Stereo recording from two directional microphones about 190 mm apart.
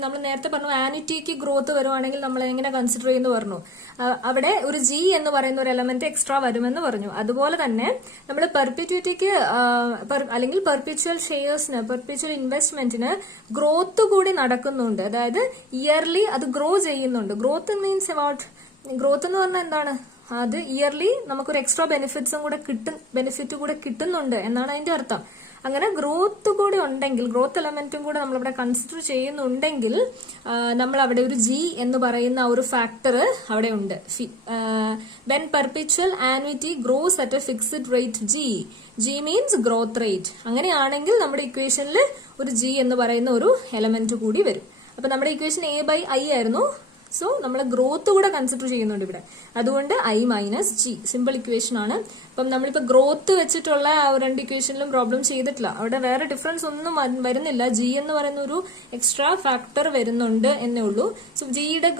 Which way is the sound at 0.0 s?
25° right (ahead or behind).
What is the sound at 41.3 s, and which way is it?
A woman's voice, 15° right (ahead or behind).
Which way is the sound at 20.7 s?
15° right (ahead or behind).